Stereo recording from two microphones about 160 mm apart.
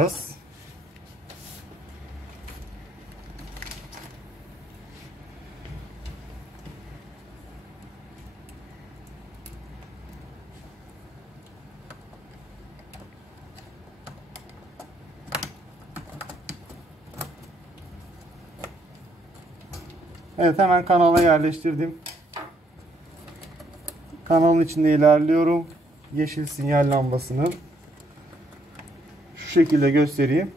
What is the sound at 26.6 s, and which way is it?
Speech, 60° right (ahead or behind).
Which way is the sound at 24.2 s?
45° right (ahead or behind).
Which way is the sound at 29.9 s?
80° right.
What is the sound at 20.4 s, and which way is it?
Speech, 40° right (ahead or behind).